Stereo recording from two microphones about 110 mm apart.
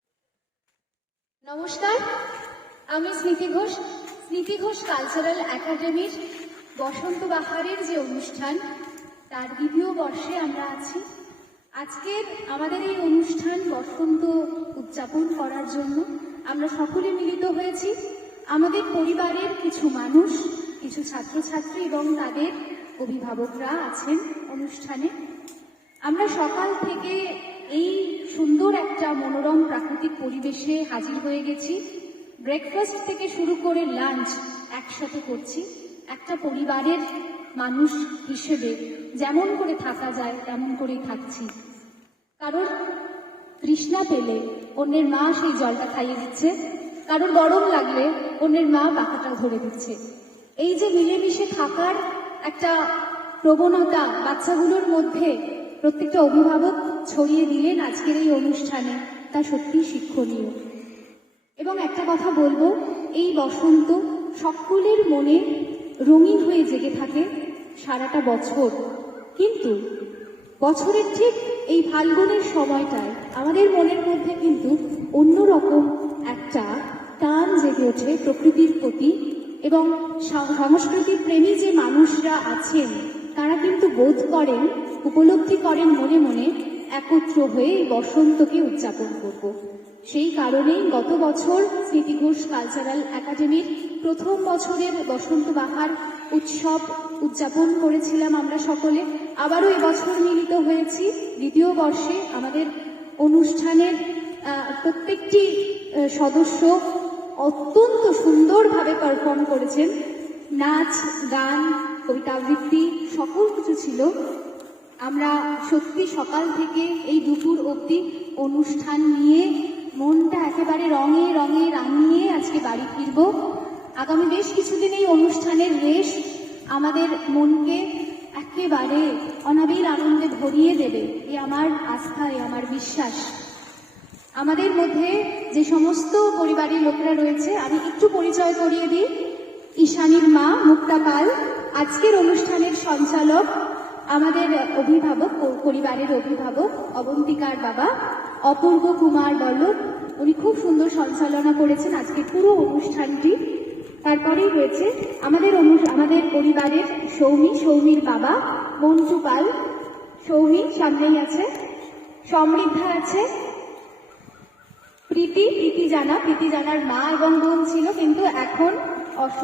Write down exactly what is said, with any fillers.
নমস্কার, আমি স্মৃতি ঘোষ। স্মৃতি ঘোষ কালচারাল একাডেমির বসন্ত বাহারের যে অনুষ্ঠান, তার দ্বিতীয় বর্ষে আমরা আছি। আজকের আমাদের এই অনুষ্ঠান বসন্ত উদযাপন করার জন্য আমরা সকলে মিলিত হয়েছি। আমাদের পরিবারের কিছু মানুষ, কিছু ছাত্রছাত্রী এবং তাদের অভিভাবকরা আছেন অনুষ্ঠানে। আমরা সকাল থেকে এই সুন্দর একটা মনোরম প্রাকৃতিক পরিবেশে হাজির হয়ে গেছি। ব্রেকফাস্ট থেকে শুরু করে লাঞ্চ একসাথে করছি। একটা পরিবারের মানুষ হিসেবে যেমন করে থাকা যায় তেমন করেই থাকছি। কারোর তৃষ্ণা পেলে অন্যের মা সেই জলটা খাইয়ে দিচ্ছে, কারোর গরম লাগলে অন্যের মা পাখাটা ধরে দিচ্ছে। এই যে মিলেমিশে থাকার একটা প্রবণতা বাচ্চাগুলোর মধ্যে প্রত্যেকটা অভিভাবক ছড়িয়ে দিলেন আজকের এই অনুষ্ঠানে, তা সত্যিই শিক্ষণীয়। এবং একটা কথা বলবো, এই বসন্ত সকলের মনে রঙিন হয়ে জেগে থাকে সারাটা বছর, কিন্তু বছরের ঠিক এই ফাল্গুনের সময়টায় আমাদের মনের মধ্যে কিন্তু অন্যরকম একটা টান জেগে ওঠে প্রকৃতির প্রতি। এবং সংস্কৃতি প্রেমী যে মানুষরা আছেন তারা কিন্তু বোধ করেন, উপলব্ধি করেন মনে মনে একত্র হয়ে এই বসন্তকে উদযাপন করব। সেই কারণেই গত বছর স্মৃতি ঘোষ কালচারাল একাডেমির প্রথম বছরের বসন্ত বাহার উৎসব উদযাপন করেছিলাম আমরা সকলে। আবারও এবছর মিলিত হয়েছি দ্বিতীয় বর্ষে। আমাদের অনুষ্ঠানের প্রত্যেকটি সদস্য অত্যন্ত সুন্দরভাবে পারফর্ম করেছেন। নাচ, গান, কবিতা আবৃত্তি সকল কিছু ছিল। আমরা সত্যি সকাল থেকে এই দুপুর অবধি অনুষ্ঠান নিয়ে মনটা একেবারে রঙে রঙে রাঙিয়ে আজকে বাড়ি ফিরব। আগামী বেশ কিছুদিন এই অনুষ্ঠানের রেশ আমাদের মনকে একেবারে অনাবিল আনন্দে ভরিয়ে দেবে, এ আমার আস্থা, এ আমার বিশ্বাস। আমাদের মধ্যে যে সমস্ত পরিবারের লোকেরা রয়েছে আমি একটু পরিচয় করিয়ে দিই। ঈশানীর মা মুক্তা পাল আজকের অনুষ্ঠানের সঞ্চালক, আমাদের অভিভাবক, পরিবারের অভিভাবক অবন্তিকার বাবা অপূর্ব কুমার বল্লভ, উনি খুব সুন্দর সঞ্চালনা করেছেন আজকে পুরো অনুষ্ঠানটি। তারপরেই রয়েছে আমাদের আমাদের পরিবারের সৌমি, সৌমির বাবা মন্টু পাল, সৌমি সামনেই আছে, সমৃদ্ধা আছে, প্রীতি, প্রীতি জানা, প্রীতি জানার মা এবং বোন ছিল কিন্তু এখন অসুস্থ।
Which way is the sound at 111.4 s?
15° left (ahead or behind).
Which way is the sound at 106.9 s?
10° left (ahead or behind).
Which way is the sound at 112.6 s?
Centre (ahead or behind).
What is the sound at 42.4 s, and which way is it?
Music, 55° left (ahead or behind).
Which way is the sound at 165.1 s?
25° left (ahead or behind).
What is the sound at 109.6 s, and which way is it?
A woman's voice, 15° left (ahead or behind).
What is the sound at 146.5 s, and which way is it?
Speech, 50° left (ahead or behind).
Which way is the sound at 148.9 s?
15° left (ahead or behind).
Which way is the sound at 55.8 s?
45° left (ahead or behind).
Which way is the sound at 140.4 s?
15° left (ahead or behind).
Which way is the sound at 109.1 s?
35° left (ahead or behind).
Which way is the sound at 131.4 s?
20° left (ahead or behind).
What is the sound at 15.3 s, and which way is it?
A woman's voice, 15° left (ahead or behind).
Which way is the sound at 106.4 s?
15° left (ahead or behind).